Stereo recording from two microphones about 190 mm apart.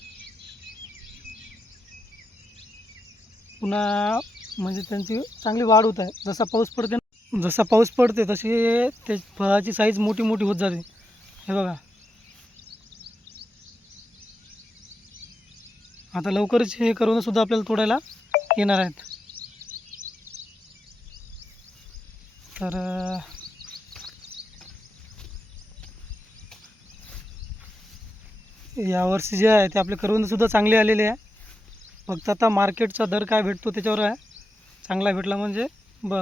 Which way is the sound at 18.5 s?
5° right (ahead or behind).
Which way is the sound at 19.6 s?
50° right (ahead or behind).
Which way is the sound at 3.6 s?
5° left (ahead or behind).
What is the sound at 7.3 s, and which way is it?
Speech, 10° right (ahead or behind).